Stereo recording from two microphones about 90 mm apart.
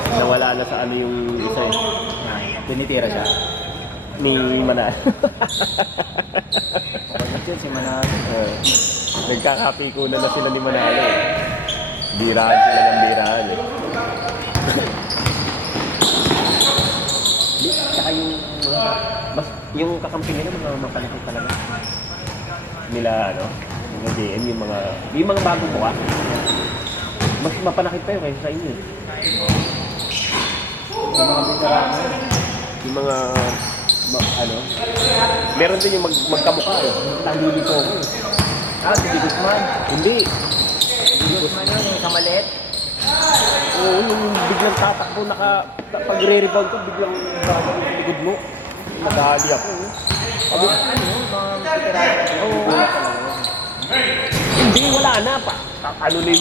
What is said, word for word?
Nawala na sa ano yung isa eh. Tinitira siya. Ni Manalo. Si Manalo. Uh, nagkakapikunan na sila ni Manalo. Birahan sila ng birahan eh. Tsaka yung mga, mas, yung kakampi nila mga mapalaki talaga. Nila ano, yung D M, yung mga, yung mga bagong mukha. Mas mapanakit pa yun kaysa sa inyo. Yung mga veterano, yung mga, ma, ano, meron din yung mag, magkamukha eh. Tangili ko ako eh. Ah, si Guzman? Hindi. Si Guzman yun, yung kamalit? Oo, yung biglang tatakbo, naka, pag-re-rebound ko, biglang bago yung likod mo. Madali ako eh. Ano yun, mga veterano? Oo. Hindi, wala na pa. Ano na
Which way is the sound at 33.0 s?
20° left (ahead or behind).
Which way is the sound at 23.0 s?
20° left (ahead or behind).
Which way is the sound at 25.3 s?
20° left (ahead or behind).